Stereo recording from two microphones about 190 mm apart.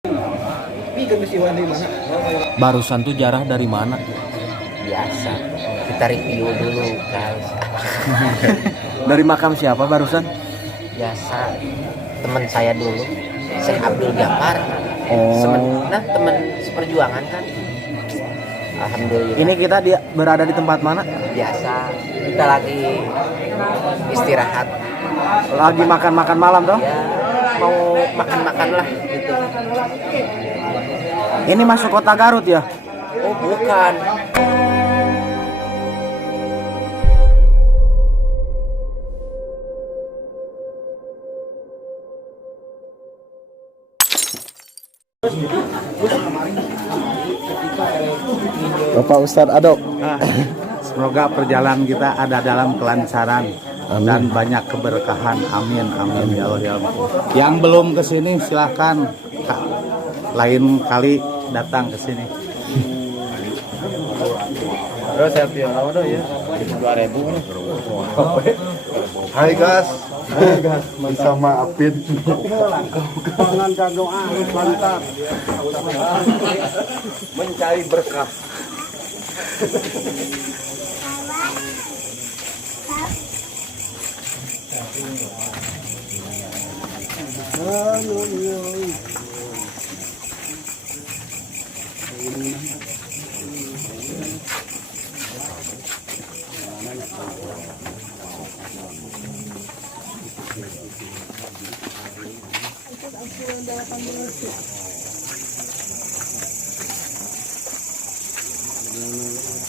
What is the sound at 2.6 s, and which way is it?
Speech, 25° right (ahead or behind).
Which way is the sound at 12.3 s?
5° left (ahead or behind).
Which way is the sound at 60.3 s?
20° right (ahead or behind).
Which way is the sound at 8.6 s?
15° right (ahead or behind).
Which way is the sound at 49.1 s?
20° right (ahead or behind).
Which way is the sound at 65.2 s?
10° left (ahead or behind).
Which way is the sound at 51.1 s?
10° right (ahead or behind).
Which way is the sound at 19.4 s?
15° right (ahead or behind).